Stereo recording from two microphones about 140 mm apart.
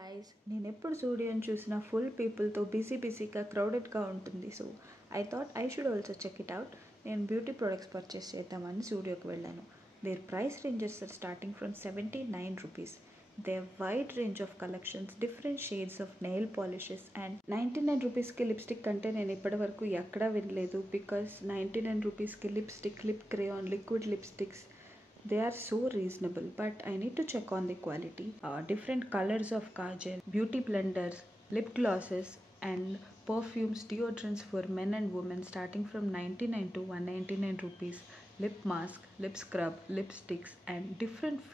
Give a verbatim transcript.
Guys నేను ఎప్పుడు స్టూడియోని చూసినా ఫుల్ పీపుల్తో బిజీ బిజీగా క్రౌడెడ్గా ఉంటుంది. So I thought I should also check it out. నేను బ్యూటీ ప్రొడక్ట్స్ పర్చేస్ చేద్దామని స్టూడియోకి వెళ్ళాను. There price ranges are starting from seventy nine rupees. Their wide range of collections, different shades of nail polishes and ninety-nine rupees ki lipstick ante nenu ippadi varaku ekkada vinaledu because ninety-nine rupees ki lipstick, lip crayon, liquid lipsticks, they are so reasonable, but I need to check on the quality. Uh, different colors of kajal, beauty blenders, lip glosses and perfumes, deodorants for men and women starting from ninety-nine to one ninety-nine rupees, lip mask, lip scrub, lipsticks and different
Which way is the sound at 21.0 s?
15° right (ahead or behind).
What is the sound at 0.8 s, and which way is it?
A woman's voice, 20° right (ahead or behind).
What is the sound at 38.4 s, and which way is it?
Speech, centre (ahead or behind).